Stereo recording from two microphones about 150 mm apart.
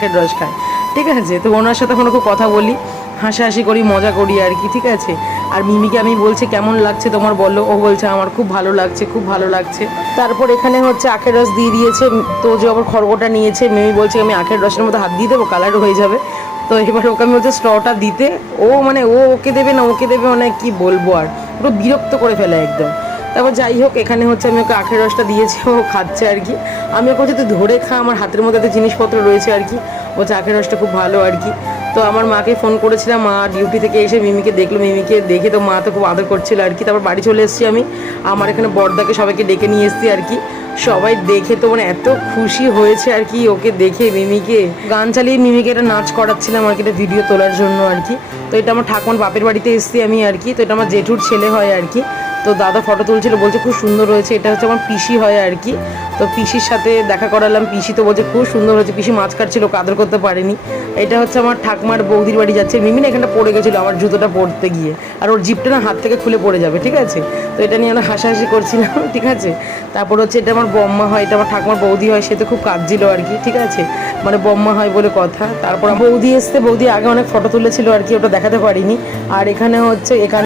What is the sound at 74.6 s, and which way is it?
A man's voice, 15° left (ahead or behind).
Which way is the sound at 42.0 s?
5° left (ahead or behind).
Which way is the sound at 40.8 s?
10° left (ahead or behind).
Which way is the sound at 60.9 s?
15° left (ahead or behind).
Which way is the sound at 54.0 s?
20° left (ahead or behind).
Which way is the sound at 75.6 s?
30° left (ahead or behind).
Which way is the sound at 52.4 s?
5° left (ahead or behind).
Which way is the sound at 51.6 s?
15° left (ahead or behind).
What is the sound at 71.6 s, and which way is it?
Speech, centre (ahead or behind).